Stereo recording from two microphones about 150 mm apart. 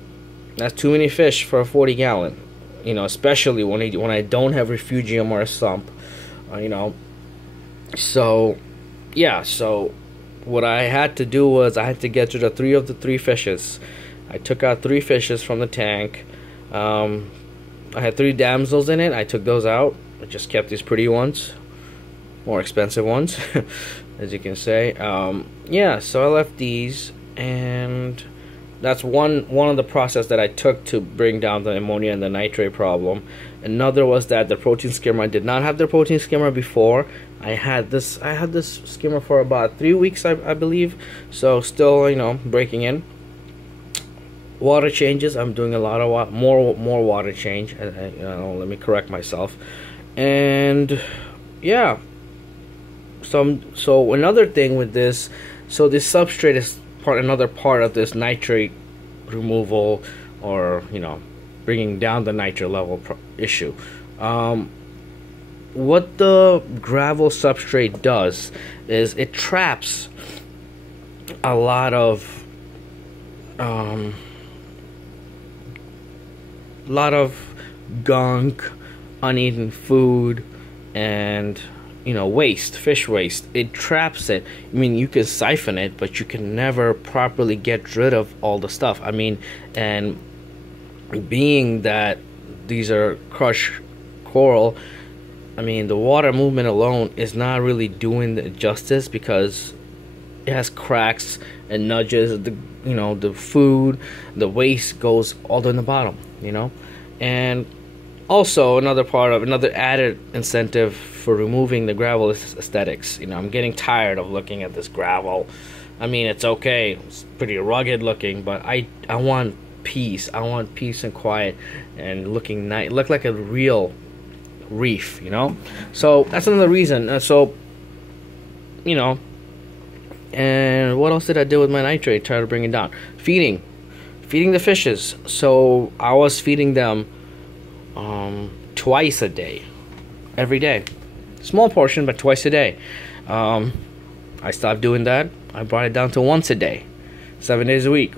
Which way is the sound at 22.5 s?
Centre (ahead or behind).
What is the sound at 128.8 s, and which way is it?
Speech, 10° left (ahead or behind).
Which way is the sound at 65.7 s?
10° left (ahead or behind).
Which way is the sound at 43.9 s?
5° left (ahead or behind).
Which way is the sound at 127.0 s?
15° left (ahead or behind).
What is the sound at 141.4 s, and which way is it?
Speech, 5° left (ahead or behind).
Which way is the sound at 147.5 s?
15° left (ahead or behind).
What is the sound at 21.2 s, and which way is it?
Speech, 10° left (ahead or behind).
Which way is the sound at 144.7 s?
Centre (ahead or behind).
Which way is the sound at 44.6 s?
5° left (ahead or behind).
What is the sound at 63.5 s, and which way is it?
Speech, 15° left (ahead or behind).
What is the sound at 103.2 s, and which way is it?
Speech, centre (ahead or behind).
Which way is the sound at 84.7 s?
Centre (ahead or behind).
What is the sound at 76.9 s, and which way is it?
Speech, 5° left (ahead or behind).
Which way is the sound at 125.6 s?
5° left (ahead or behind).